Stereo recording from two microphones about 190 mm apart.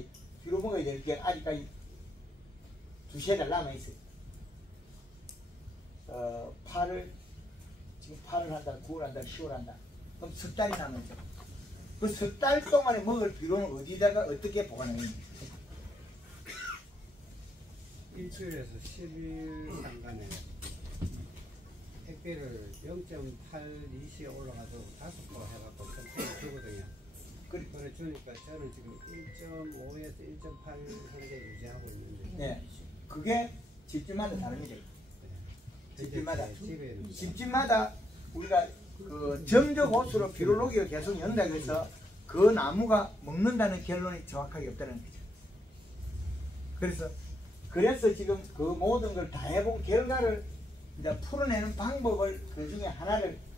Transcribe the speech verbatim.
比如某个人跟阿里巴巴出现了那么一次，어 팔을 지금 팔을 한다, 구월 한다, 시월 한다. 그럼 석 달이 남았죠. 그 석 달 동안에 먹을 비료는 어디다가 어떻게 보관하는 거예요? 일주일에서 십 일 상간에 택배를 영 점 팔이시에 올라가서 다섯 번 해갖고 선택을 주거든요. 그래 주니까 저는 지금 일 점 오에서 일 점 팔 현재 유지하고 있는데. 네. 그게 집집마다 다릅니다. 집집마다 집집마다 우리가 그 점적 호수로 비료로기를 계속 연다고 해서 그 나무가 먹는다는 결론이 정확하게 없다는 거죠. 그래서 그래서 지금 그 모든 걸 다 해본 결과를 이제 풀어내는 방법을 그 중에 하나를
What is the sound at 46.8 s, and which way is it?
Speech, 10° left (ahead or behind).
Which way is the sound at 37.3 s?
15° left (ahead or behind).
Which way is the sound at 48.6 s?
15° left (ahead or behind).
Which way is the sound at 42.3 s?
10° left (ahead or behind).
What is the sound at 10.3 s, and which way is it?
A man's voice, 20° left (ahead or behind).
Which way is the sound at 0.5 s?
15° left (ahead or behind).